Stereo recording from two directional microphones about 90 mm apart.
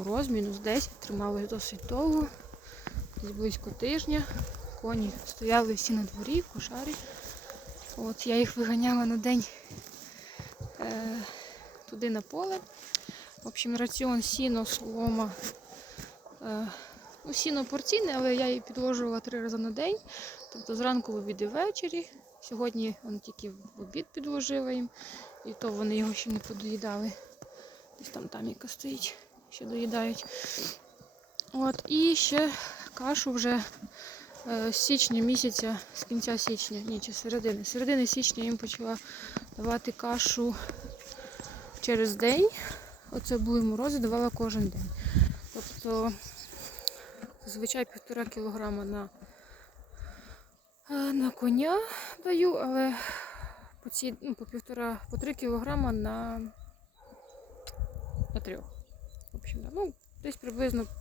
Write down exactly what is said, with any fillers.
Мороз мінус десять, трималось досить довго, десь близько тижня. Коні стояли всі на дворі, в кошарі. От я їх виганяла на день е, туди на поле. В общем, раціон, сіно, солома. Е, ну, сіно порційне, але я її підложувала три рази на день. Тобто зранку, в обід і ввечері. Сьогодні он тільки в обід підложила їм. І то вони його ще не подоїдали. Десь там таміка стоїть, ще доїдають. От, і ще кашу вже з січня місяця, з кінця січня, ні, чи середини. З середини січня їм почала давати кашу через день. Оце були морози, давала кожен день. Тобто, зазвичай півтора кілограма на, на коня даю, але по, ці, ну, по півтора, по три кілограма на, на трьох. В общем, да, ну, десь приблизно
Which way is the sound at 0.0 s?
20° left (ahead or behind).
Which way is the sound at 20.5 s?
35° left (ahead or behind).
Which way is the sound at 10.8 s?
55° left (ahead or behind).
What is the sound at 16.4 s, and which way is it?
Speech, 35° left (ahead or behind).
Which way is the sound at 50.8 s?
10° left (ahead or behind).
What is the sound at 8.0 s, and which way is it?
Speech, 30° left (ahead or behind).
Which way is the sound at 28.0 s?
50° left (ahead or behind).